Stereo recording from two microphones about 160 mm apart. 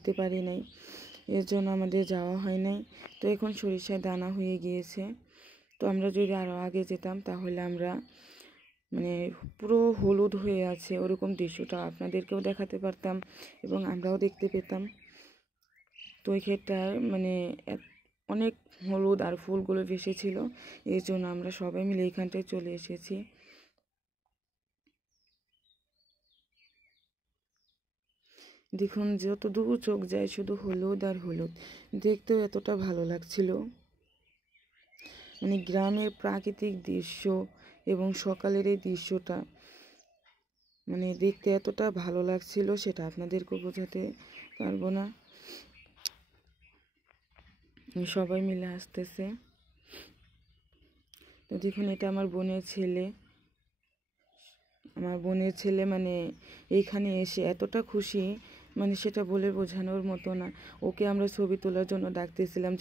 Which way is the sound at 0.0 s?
25° right (ahead or behind).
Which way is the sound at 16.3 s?
15° right (ahead or behind).